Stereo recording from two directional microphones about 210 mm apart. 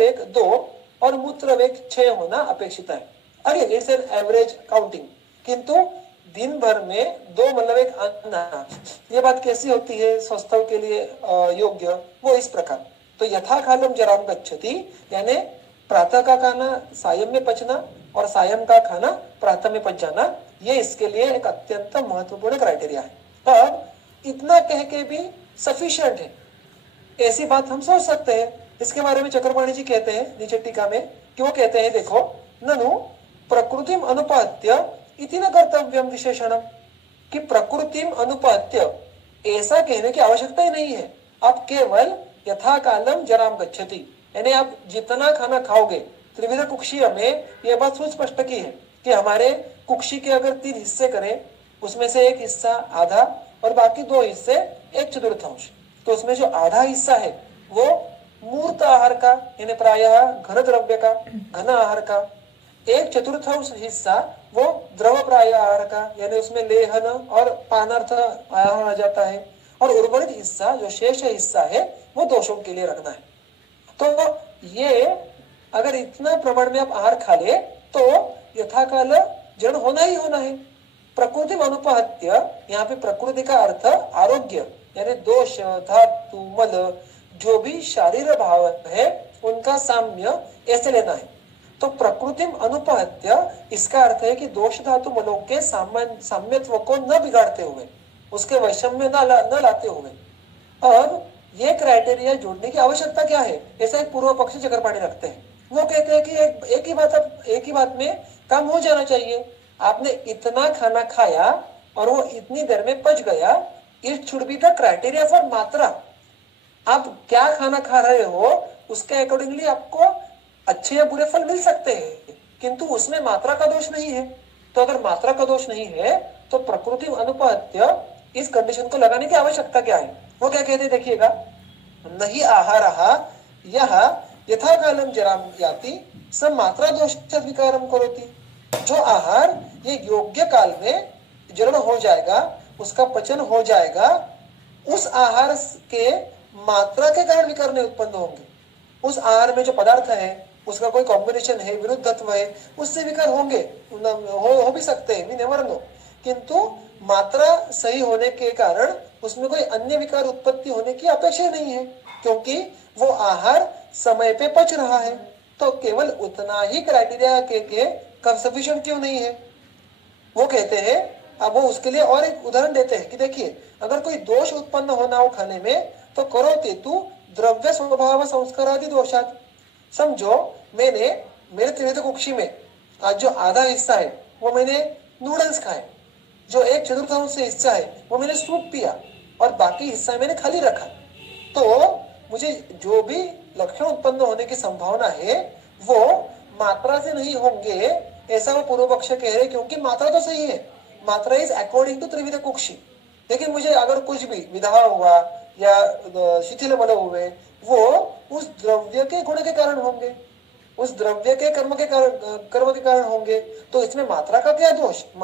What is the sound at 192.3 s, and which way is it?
Speech, 25° right (ahead or behind).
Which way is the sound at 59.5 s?
25° right (ahead or behind).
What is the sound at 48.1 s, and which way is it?
A man's voice, 25° right (ahead or behind).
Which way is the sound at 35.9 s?
25° right (ahead or behind).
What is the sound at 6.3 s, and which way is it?
A woman's voice, 25° right (ahead or behind).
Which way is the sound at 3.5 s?
25° right (ahead or behind).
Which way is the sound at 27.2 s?
25° right (ahead or behind).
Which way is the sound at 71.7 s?
25° right (ahead or behind).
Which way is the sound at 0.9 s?
25° right (ahead or behind).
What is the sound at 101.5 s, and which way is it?
A woman's voice, 25° right (ahead or behind).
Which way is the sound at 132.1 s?
25° right (ahead or behind).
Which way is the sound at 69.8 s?
25° right (ahead or behind).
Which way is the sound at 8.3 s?
25° right (ahead or behind).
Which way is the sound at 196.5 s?
25° right (ahead or behind).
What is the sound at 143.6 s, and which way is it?
A woman's voice, 25° right (ahead or behind).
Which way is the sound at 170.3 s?
25° right (ahead or behind).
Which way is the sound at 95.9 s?
25° right (ahead or behind).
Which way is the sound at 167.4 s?
25° right (ahead or behind).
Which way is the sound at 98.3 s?
25° right (ahead or behind).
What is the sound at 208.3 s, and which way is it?
Speech, 25° right (ahead or behind).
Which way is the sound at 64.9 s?
25° right (ahead or behind).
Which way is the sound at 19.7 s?
30° right (ahead or behind).